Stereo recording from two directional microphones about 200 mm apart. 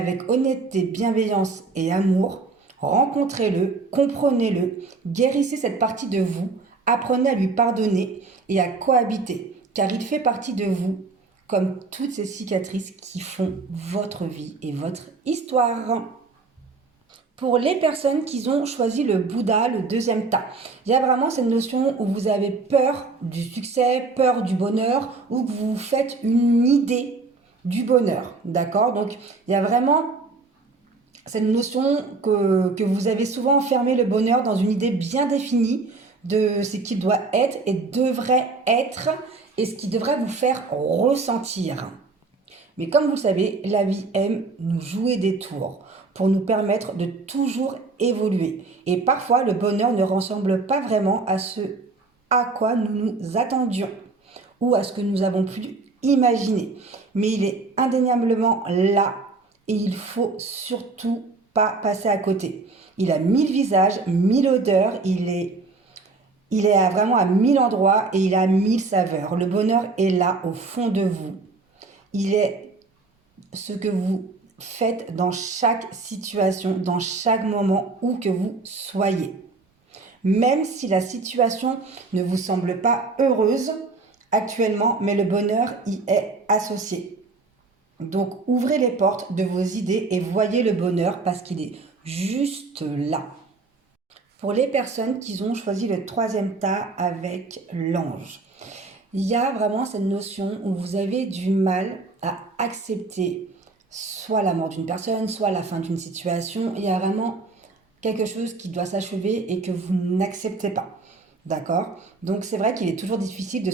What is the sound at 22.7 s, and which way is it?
Speech, 30° right (ahead or behind).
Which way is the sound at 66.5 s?
35° right (ahead or behind).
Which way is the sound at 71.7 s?
35° right (ahead or behind).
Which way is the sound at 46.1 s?
30° right (ahead or behind).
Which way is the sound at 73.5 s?
35° right (ahead or behind).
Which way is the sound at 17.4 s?
25° right (ahead or behind).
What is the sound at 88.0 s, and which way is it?
Speech, 35° right (ahead or behind).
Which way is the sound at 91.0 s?
30° right (ahead or behind).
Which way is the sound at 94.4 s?
35° right (ahead or behind).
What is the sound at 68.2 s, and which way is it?
Speech, 35° right (ahead or behind).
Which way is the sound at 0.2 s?
35° right (ahead or behind).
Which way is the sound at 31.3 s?
35° right (ahead or behind).